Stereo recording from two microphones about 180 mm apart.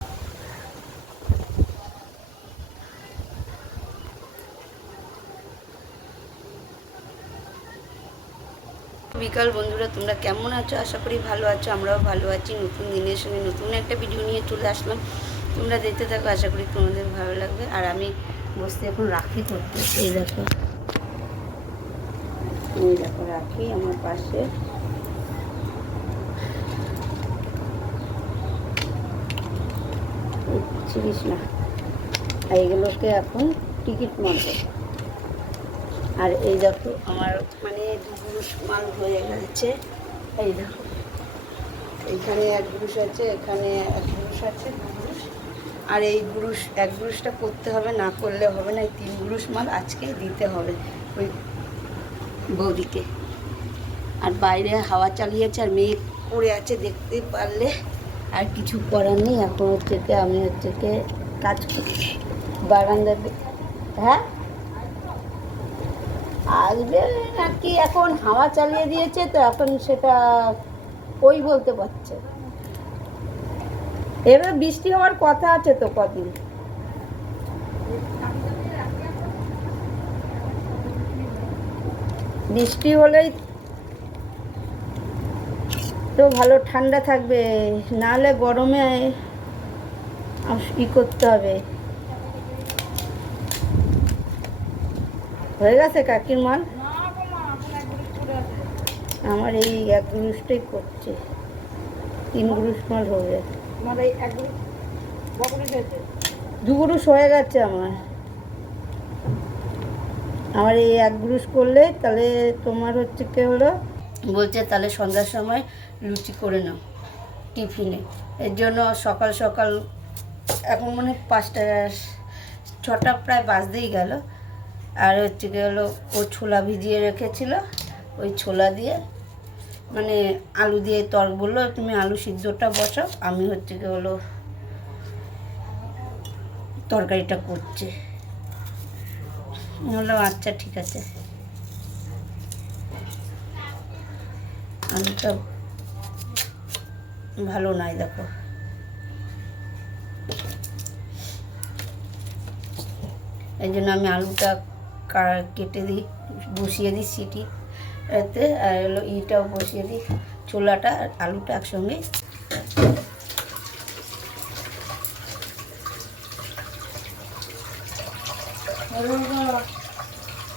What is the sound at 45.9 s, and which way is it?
A woman's voice, centre (ahead or behind).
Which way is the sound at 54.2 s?
5° right (ahead or behind).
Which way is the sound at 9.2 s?
Centre (ahead or behind).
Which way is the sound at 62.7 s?
10° right (ahead or behind).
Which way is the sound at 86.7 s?
5° right (ahead or behind).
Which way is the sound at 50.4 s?
Centre (ahead or behind).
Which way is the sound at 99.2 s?
5° right (ahead or behind).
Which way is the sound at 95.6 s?
Centre (ahead or behind).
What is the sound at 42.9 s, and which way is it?
Speech, 25° right (ahead or behind).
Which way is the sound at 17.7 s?
Centre (ahead or behind).